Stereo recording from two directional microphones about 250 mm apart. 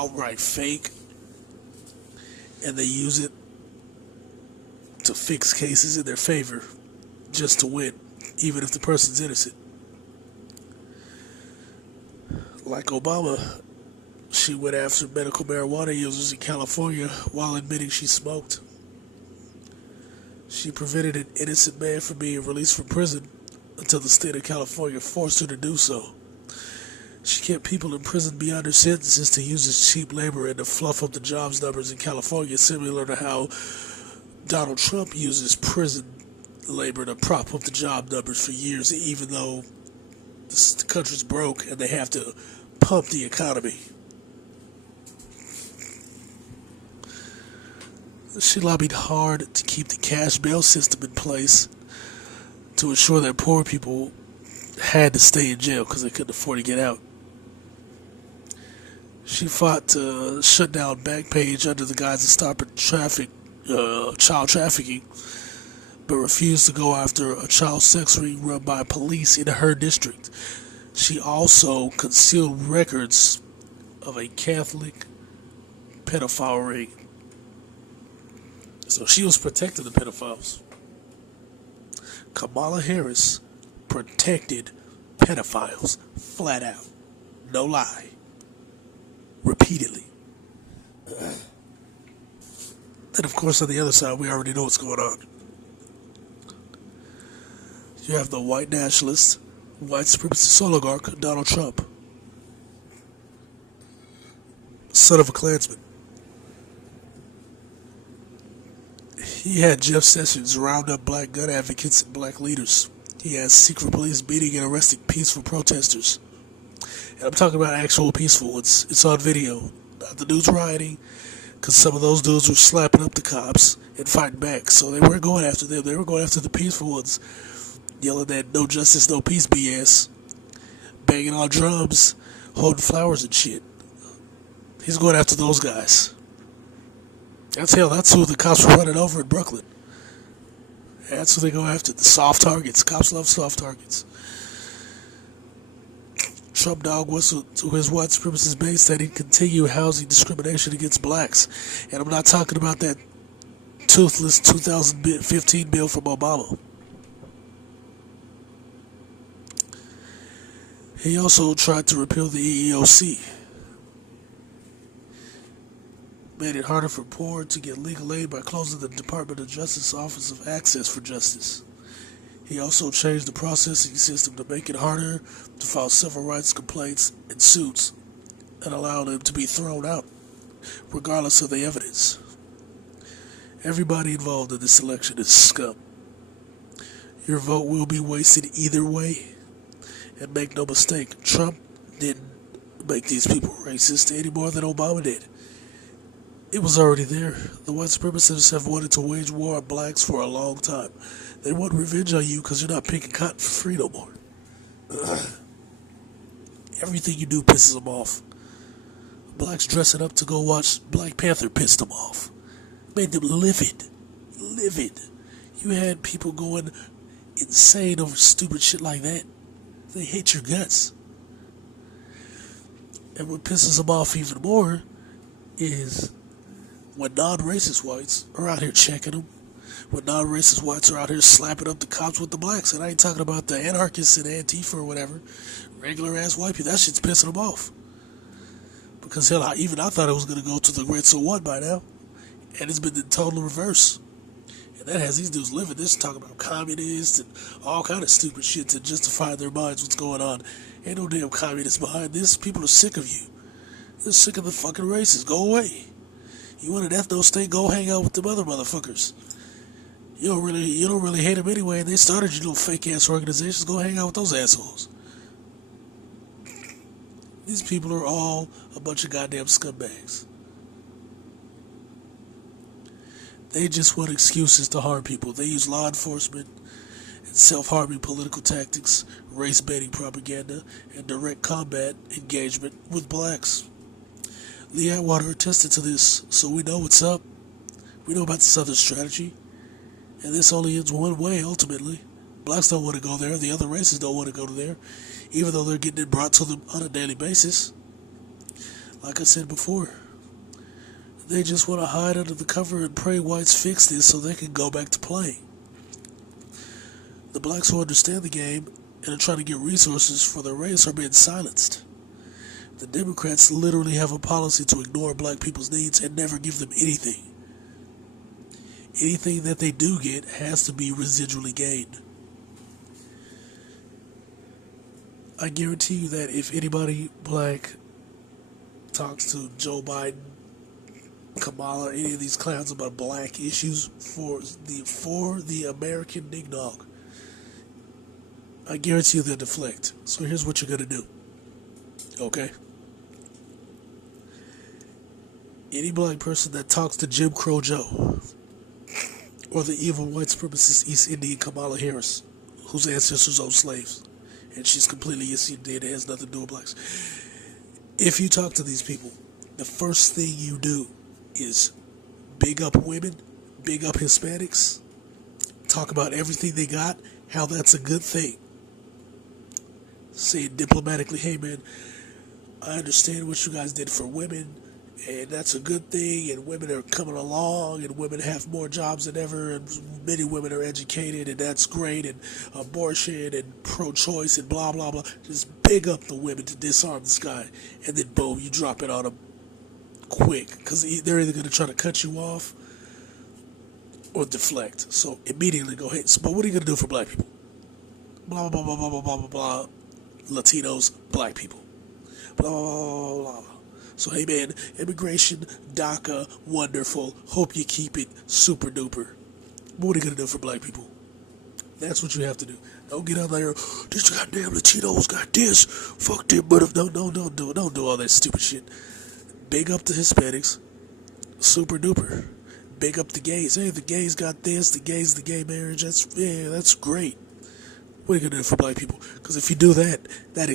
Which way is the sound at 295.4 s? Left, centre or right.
Right.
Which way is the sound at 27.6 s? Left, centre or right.
Right.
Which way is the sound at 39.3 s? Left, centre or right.
Right.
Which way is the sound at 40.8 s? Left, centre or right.
Right.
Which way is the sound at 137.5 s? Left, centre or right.
Right.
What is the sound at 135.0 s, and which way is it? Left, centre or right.
Speech, right.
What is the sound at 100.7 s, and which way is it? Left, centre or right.
Speech, right.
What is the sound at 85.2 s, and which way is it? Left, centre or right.
A man's voice, right.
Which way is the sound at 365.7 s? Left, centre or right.
Right.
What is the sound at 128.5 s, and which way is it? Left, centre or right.
Speech, right.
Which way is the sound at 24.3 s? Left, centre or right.
Right.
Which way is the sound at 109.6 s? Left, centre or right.
Right.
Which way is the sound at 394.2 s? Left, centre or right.
Right.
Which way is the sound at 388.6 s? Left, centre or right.
Right.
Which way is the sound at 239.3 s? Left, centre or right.
Right.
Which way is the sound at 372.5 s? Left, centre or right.
Right.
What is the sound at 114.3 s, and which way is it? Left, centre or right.
Speech, right.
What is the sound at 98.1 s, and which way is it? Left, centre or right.
Speech, right.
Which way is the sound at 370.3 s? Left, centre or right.
Right.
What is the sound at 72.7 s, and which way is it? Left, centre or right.
Speech, right.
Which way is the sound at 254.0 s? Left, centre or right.
Right.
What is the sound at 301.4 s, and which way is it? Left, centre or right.
Speech, right.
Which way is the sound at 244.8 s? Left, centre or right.
Right.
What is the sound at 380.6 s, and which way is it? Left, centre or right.
A man's voice, right.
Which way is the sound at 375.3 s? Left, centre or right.
Right.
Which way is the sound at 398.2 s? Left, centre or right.
Right.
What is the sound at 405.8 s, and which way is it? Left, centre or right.
Speech, right.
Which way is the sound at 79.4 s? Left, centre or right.
Right.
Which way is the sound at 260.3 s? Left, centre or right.
Right.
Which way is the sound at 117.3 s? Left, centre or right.
Right.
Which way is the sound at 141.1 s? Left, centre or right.
Right.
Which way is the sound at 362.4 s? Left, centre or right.
Right.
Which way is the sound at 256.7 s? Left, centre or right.
Right.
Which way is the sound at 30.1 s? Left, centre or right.
Right.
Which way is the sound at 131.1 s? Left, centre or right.
Right.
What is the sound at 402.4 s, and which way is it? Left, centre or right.
Speech, right.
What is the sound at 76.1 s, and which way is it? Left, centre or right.
Speech, right.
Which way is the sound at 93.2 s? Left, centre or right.
Right.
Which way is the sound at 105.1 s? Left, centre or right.
Right.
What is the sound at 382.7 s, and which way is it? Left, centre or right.
Speech, right.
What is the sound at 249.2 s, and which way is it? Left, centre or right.
A man's voice, right.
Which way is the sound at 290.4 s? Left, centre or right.
Right.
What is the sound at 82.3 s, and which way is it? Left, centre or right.
A man's voice, right.